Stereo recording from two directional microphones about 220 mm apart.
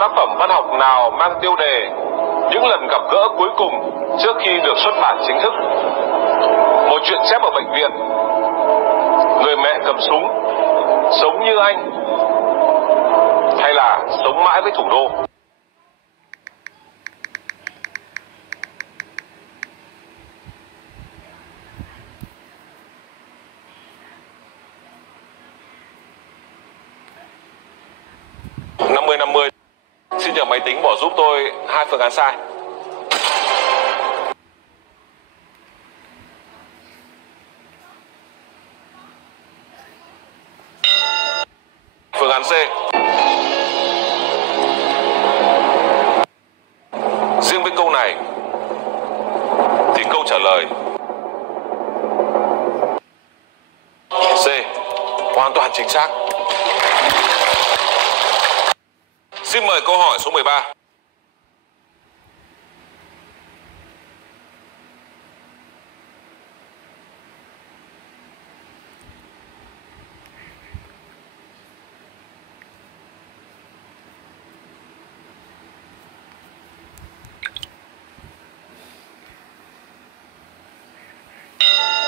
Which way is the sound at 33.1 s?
50° right (ahead or behind).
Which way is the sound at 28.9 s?
50° right (ahead or behind).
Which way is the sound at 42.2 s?
50° right (ahead or behind).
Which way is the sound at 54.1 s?
50° right (ahead or behind).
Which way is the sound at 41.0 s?
55° right (ahead or behind).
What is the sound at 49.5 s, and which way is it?
Vehicle, 50° right (ahead or behind).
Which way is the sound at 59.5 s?
55° right (ahead or behind).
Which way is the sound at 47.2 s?
50° right (ahead or behind).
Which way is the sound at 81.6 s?
50° right (ahead or behind).